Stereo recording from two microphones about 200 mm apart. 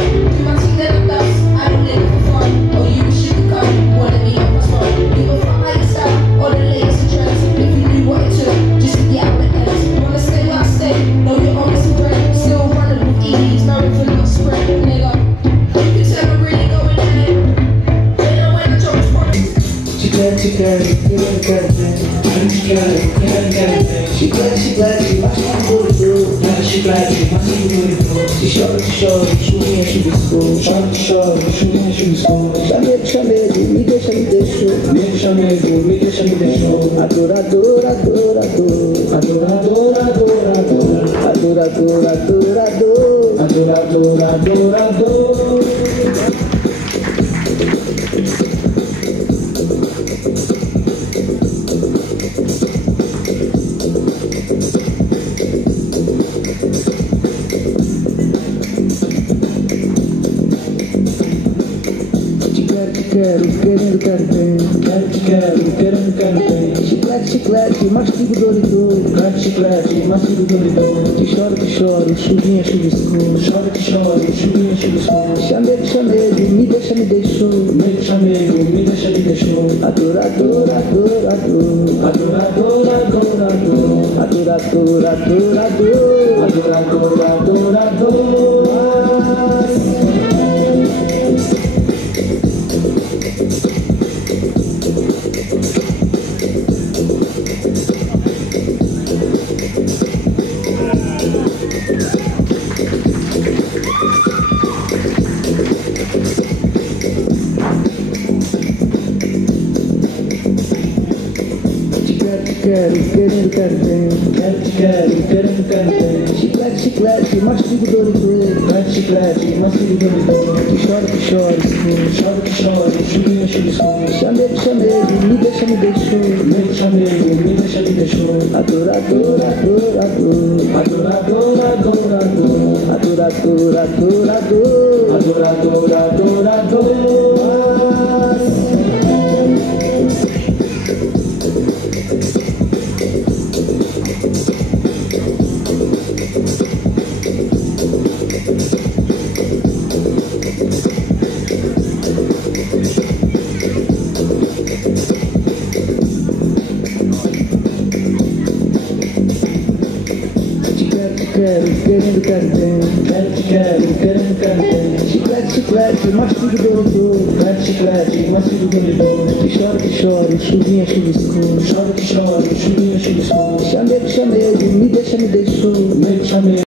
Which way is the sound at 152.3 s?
40° left (ahead or behind).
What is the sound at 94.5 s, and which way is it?
Music, 55° left (ahead or behind).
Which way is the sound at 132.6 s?
50° left (ahead or behind).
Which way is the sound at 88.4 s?
55° left (ahead or behind).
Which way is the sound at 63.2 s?
55° left (ahead or behind).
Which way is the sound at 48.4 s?
55° left (ahead or behind).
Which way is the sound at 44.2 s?
55° left (ahead or behind).